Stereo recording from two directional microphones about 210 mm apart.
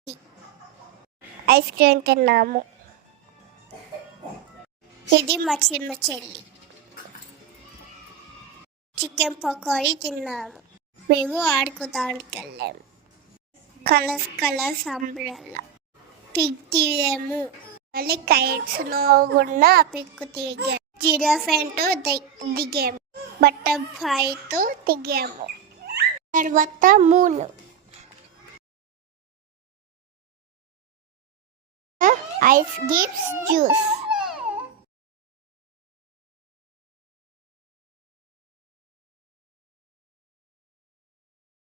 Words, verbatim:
Ice cream తిన్నాము. ఇది మా చిన్న చెల్లి. చికెన్ పకోడీ తిన్నాము. మేము ఆడుకోవడానికి వెళ్ళాము. Colours colours umbrella pick తీరాము. మళ్ళీ కైట్స్లో కూడా పిక్ తీగాము. జిరాఫెంట్తో దిగాము. బటర్ఫ్లైతో దిగాము. తర్వాత మూన్, ఐస్ గివ్స్ జ్యూస్.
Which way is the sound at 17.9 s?
45° right (ahead or behind).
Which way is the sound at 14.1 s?
Centre (ahead or behind).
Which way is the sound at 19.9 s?
5° left (ahead or behind).